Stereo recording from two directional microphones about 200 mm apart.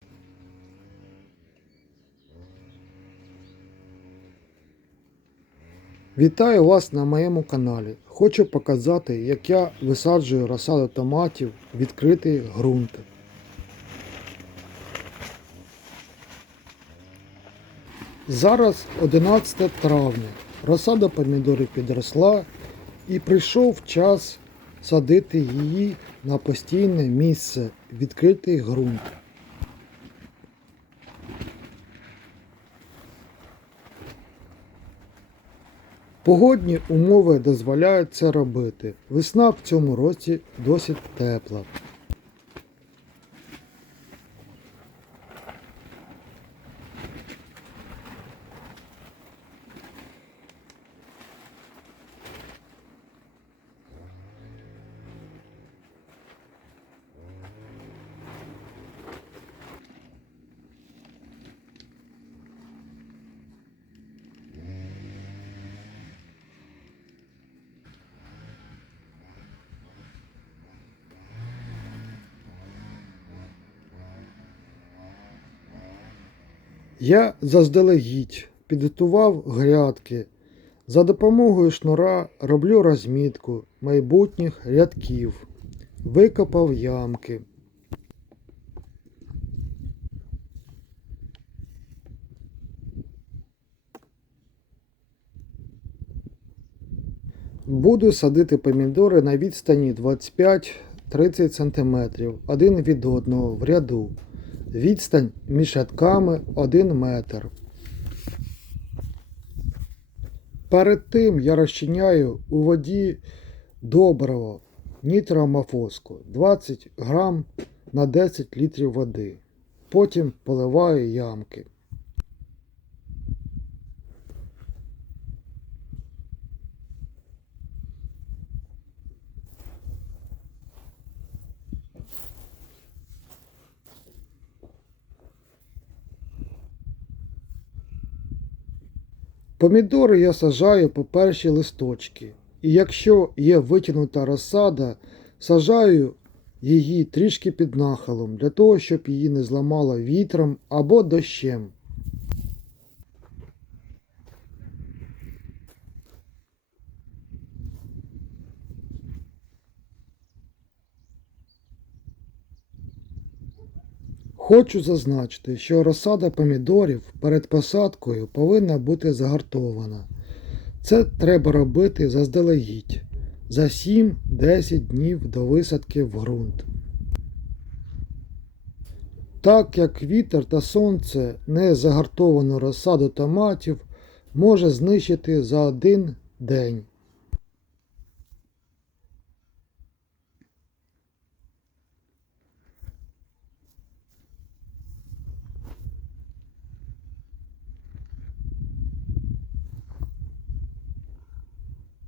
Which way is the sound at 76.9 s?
50° left (ahead or behind).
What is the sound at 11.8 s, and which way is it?
Speech, 45° left (ahead or behind).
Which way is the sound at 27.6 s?
30° left (ahead or behind).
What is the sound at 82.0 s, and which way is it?
Speech, 50° left (ahead or behind).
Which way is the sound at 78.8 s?
50° left (ahead or behind).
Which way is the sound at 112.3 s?
30° left (ahead or behind).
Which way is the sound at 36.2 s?
55° left (ahead or behind).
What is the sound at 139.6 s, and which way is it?
Speech, 30° left (ahead or behind).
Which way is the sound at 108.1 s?
50° left (ahead or behind).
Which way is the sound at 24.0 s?
30° left (ahead or behind).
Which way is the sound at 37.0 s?
30° left (ahead or behind).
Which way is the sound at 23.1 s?
50° left (ahead or behind).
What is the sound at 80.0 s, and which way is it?
Speech, 50° left (ahead or behind).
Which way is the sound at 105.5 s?
45° left (ahead or behind).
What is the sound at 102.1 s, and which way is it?
Speech, 45° left (ahead or behind).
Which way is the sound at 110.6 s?
30° left (ahead or behind).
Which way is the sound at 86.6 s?
50° left (ahead or behind).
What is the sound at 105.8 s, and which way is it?
Speech, 25° left (ahead or behind).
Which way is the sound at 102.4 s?
25° left (ahead or behind).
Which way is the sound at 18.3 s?
30° left (ahead or behind).